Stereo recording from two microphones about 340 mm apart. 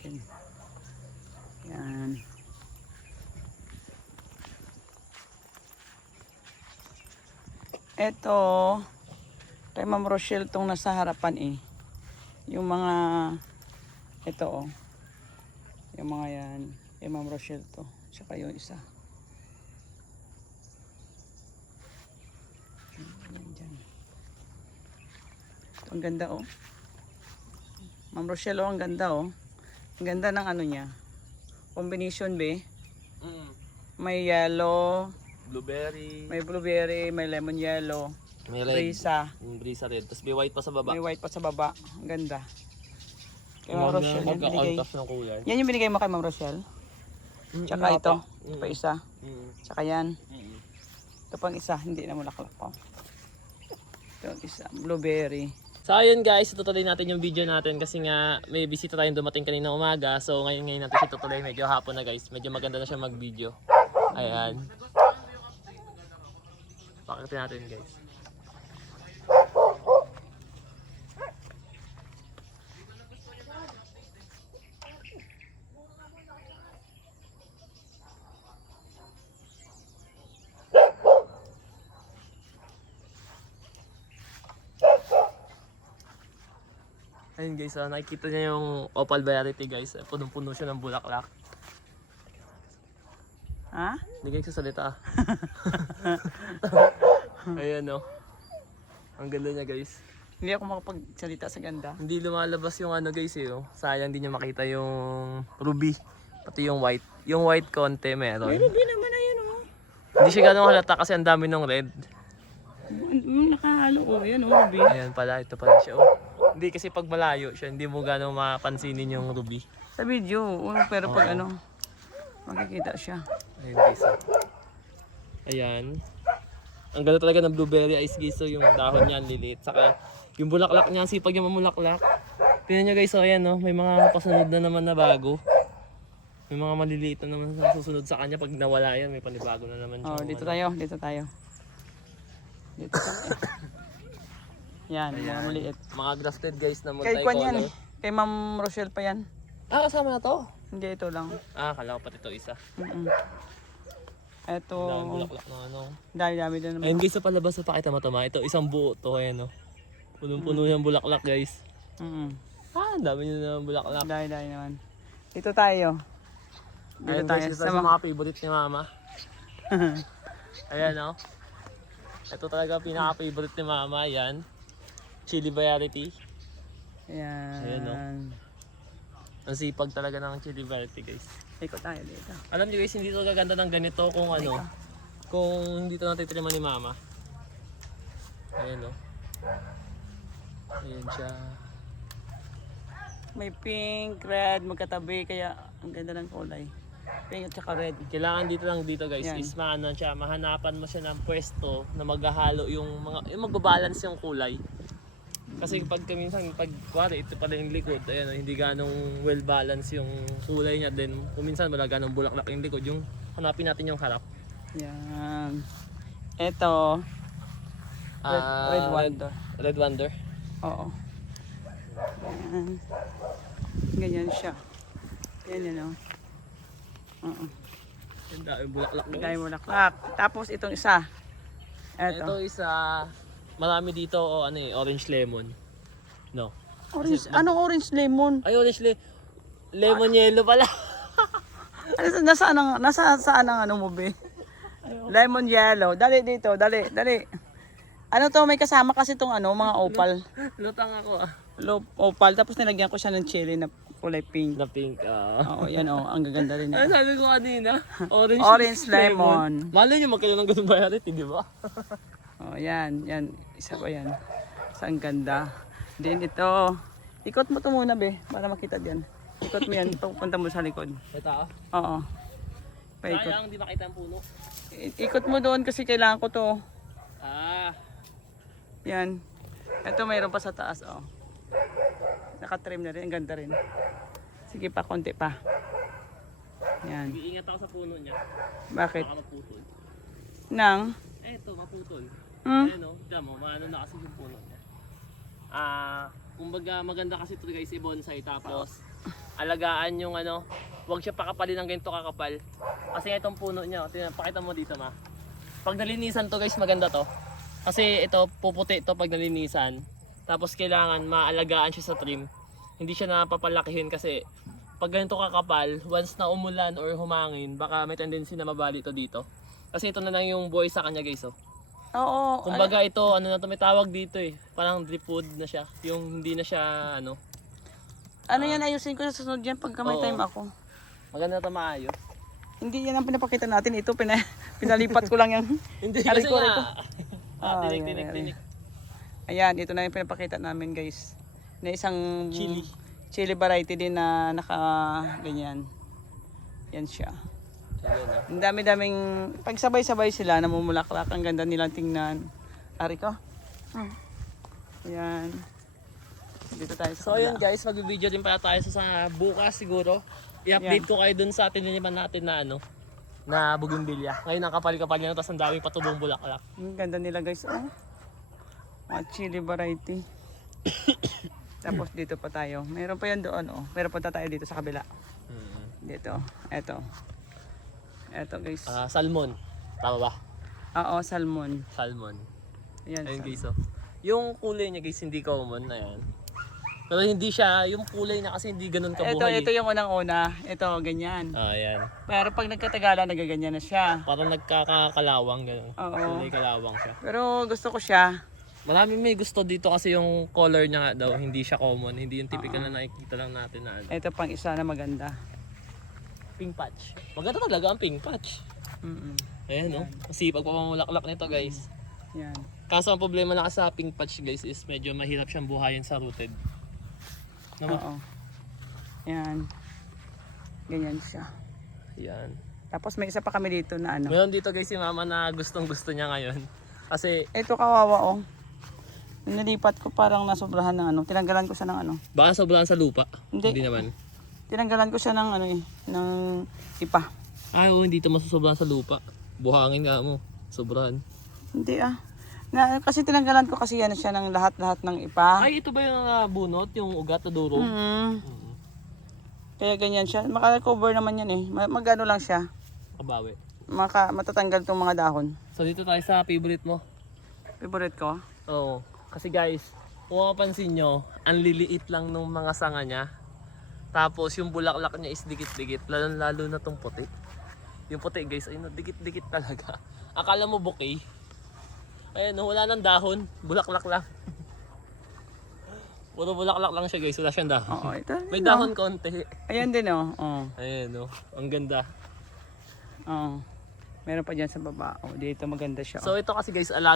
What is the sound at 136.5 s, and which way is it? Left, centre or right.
Speech, right.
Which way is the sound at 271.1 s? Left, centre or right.
Left.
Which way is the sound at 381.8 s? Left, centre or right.
Centre.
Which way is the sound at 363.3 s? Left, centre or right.
Centre.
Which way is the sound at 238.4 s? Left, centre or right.
Right.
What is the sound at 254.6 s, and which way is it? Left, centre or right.
Speech, right.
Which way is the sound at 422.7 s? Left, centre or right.
Centre.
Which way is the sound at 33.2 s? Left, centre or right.
Centre.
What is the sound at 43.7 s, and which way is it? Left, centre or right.
Speech, centre.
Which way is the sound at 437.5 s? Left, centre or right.
Left.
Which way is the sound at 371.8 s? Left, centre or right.
Centre.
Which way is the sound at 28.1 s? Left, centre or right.
Centre.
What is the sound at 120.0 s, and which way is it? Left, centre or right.
Speech, centre.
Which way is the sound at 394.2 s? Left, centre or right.
Right.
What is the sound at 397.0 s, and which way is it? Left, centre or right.
Speech, centre.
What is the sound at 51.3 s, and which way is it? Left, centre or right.
Speech, centre.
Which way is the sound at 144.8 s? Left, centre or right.
Centre.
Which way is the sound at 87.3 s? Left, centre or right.
Centre.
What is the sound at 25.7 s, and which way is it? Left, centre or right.
Speech, centre.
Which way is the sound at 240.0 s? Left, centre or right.
Right.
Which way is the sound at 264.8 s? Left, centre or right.
Centre.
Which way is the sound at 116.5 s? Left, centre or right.
Centre.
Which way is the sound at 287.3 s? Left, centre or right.
Left.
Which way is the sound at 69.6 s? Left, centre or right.
Centre.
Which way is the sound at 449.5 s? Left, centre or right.
Centre.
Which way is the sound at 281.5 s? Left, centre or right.
Right.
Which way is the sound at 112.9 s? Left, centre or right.
Left.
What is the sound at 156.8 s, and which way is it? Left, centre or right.
Speech, centre.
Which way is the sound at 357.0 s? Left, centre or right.
Centre.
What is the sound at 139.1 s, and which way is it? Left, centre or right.
Speech, right.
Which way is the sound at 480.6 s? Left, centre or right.
Centre.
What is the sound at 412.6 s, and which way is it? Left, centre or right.
Speech, centre.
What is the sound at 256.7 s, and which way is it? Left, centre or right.
A man's voice, right.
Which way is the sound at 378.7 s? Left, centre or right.
Right.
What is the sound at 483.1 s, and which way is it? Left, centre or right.
Speech, centre.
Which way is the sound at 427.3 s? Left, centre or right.
Centre.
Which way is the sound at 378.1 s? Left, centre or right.
Centre.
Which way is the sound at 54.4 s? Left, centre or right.
Centre.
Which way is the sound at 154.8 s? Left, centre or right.
Centre.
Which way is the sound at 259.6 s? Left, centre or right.
Right.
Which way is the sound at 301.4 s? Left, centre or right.
Centre.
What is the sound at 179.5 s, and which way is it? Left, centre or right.
Speech, centre.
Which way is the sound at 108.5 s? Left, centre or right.
Centre.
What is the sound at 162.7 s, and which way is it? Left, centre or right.
Speech, centre.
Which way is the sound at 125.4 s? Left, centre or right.
Right.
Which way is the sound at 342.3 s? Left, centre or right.
Centre.